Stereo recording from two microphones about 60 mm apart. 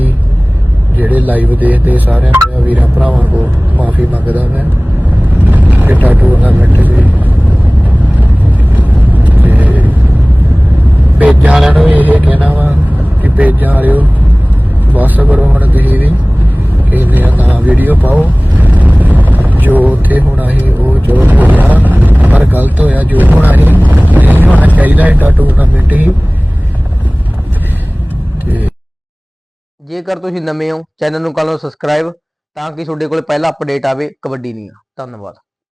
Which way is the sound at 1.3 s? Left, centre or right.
Right.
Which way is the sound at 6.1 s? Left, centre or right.
Right.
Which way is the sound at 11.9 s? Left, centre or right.
Right.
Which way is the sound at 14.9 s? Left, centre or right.
Right.